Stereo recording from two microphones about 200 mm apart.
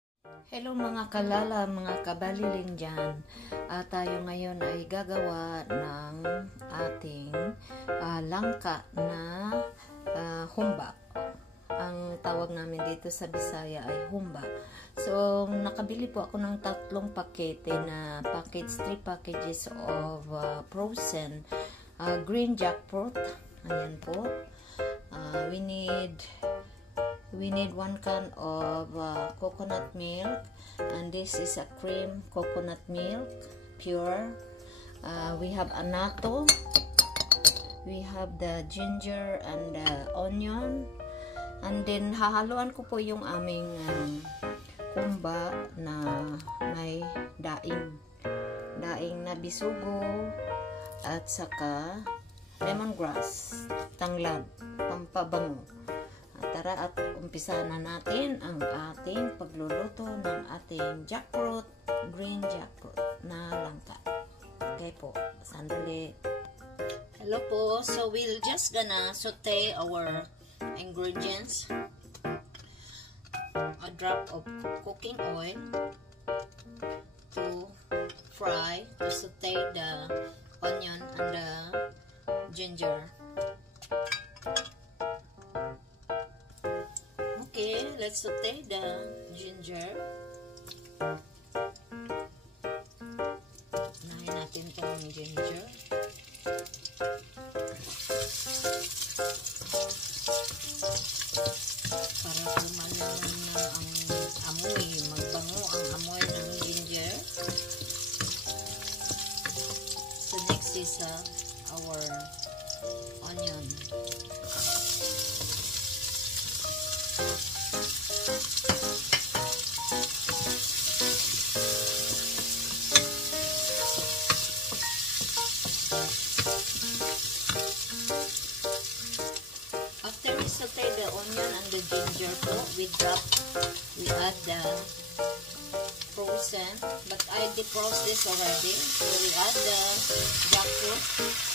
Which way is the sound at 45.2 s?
15° left (ahead or behind).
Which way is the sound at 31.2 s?
15° left (ahead or behind).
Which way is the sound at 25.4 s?
5° right (ahead or behind).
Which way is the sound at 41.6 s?
15° left (ahead or behind).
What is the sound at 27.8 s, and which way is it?
Music, 15° left (ahead or behind).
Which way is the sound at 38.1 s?
15° left (ahead or behind).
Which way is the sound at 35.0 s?
15° left (ahead or behind).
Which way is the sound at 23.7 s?
15° left (ahead or behind).